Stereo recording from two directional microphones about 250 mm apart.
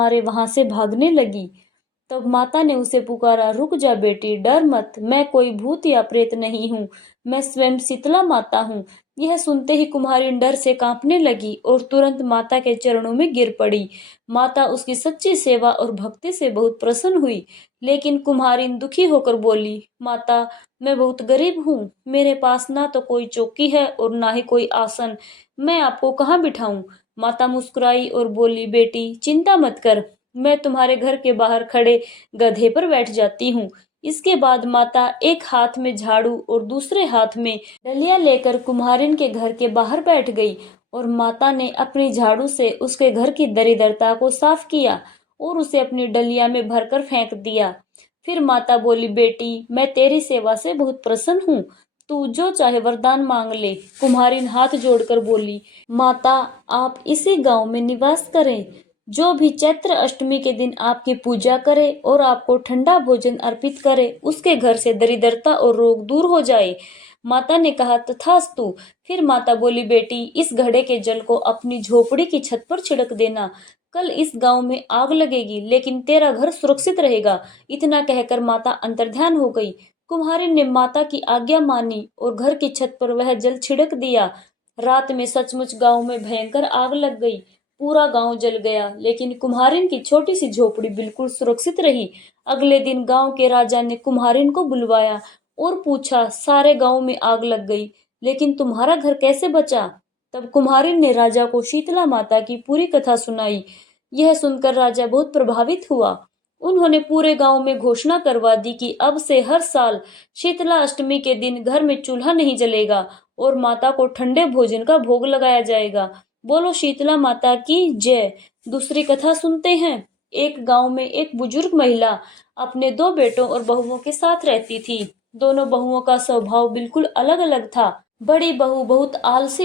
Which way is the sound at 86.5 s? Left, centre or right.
Centre.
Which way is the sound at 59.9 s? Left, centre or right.
Centre.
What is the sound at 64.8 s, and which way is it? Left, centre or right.
A woman's voice, left.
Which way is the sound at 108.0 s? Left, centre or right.
Centre.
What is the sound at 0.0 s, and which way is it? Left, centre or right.
A woman's voice, centre.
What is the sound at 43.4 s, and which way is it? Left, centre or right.
A woman's voice, centre.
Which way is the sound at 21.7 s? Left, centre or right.
Centre.